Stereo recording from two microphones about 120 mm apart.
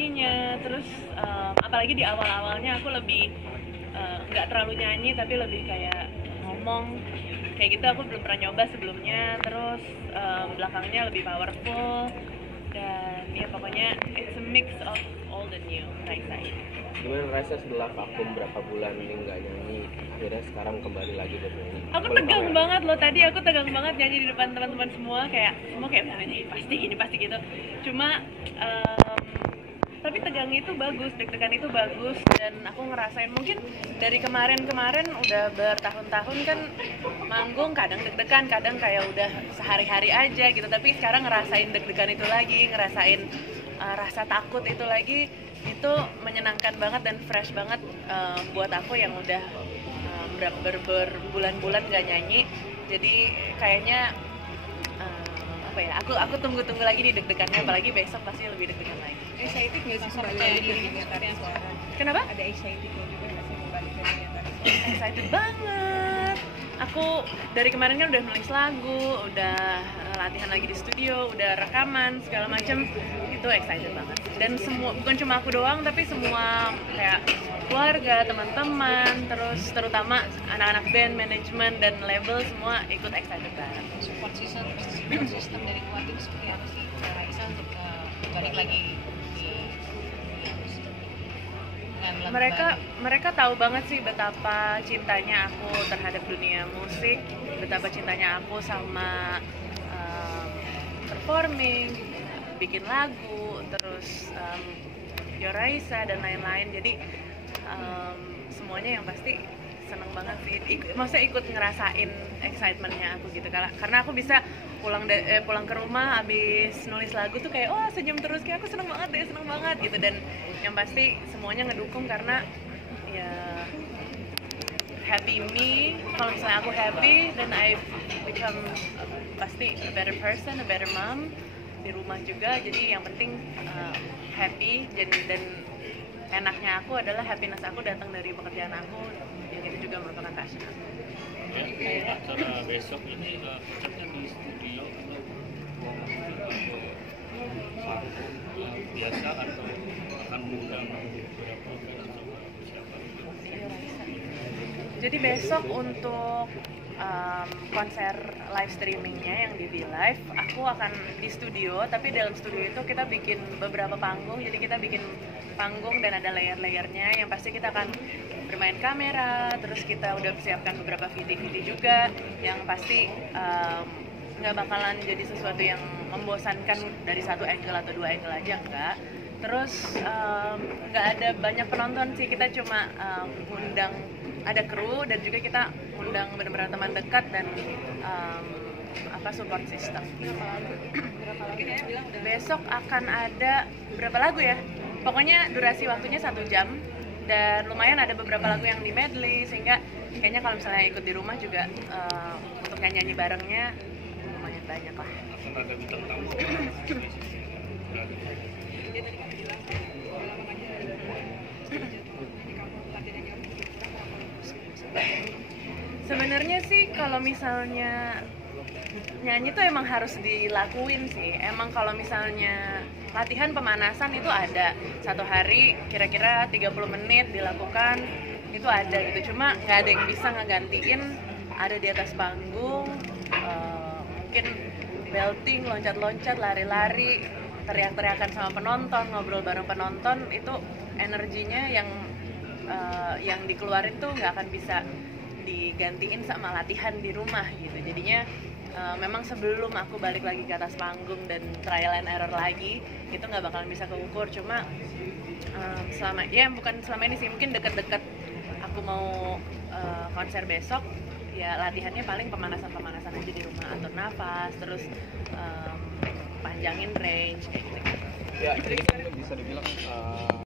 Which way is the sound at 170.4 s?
25° right (ahead or behind).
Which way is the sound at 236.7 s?
30° right (ahead or behind).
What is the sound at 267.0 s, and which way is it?
A woman's voice, 40° right (ahead or behind).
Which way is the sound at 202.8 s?
25° right (ahead or behind).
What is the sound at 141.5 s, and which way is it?
Speech, 90° right.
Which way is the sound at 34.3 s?
30° right (ahead or behind).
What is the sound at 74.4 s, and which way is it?
Speech, 30° right (ahead or behind).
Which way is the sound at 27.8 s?
35° left (ahead or behind).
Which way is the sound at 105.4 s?
25° right (ahead or behind).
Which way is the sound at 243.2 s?
30° right (ahead or behind).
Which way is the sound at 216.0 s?
30° right (ahead or behind).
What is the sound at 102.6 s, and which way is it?
Speech, 30° right (ahead or behind).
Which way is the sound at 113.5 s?
25° right (ahead or behind).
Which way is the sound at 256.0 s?
40° right (ahead or behind).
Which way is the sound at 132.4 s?
35° right (ahead or behind).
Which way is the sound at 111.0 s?
30° right (ahead or behind).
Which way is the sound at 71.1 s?
30° right (ahead or behind).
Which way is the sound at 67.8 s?
35° right (ahead or behind).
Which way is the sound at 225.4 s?
25° right (ahead or behind).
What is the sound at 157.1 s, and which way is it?
A woman's voice, 20° right (ahead or behind).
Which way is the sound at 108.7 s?
30° right (ahead or behind).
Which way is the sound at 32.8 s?
20° right (ahead or behind).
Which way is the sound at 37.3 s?
35° right (ahead or behind).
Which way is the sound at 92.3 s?
20° right (ahead or behind).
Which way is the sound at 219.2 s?
30° right (ahead or behind).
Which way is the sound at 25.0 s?
40° left (ahead or behind).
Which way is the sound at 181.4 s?
35° right (ahead or behind).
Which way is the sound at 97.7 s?
30° right (ahead or behind).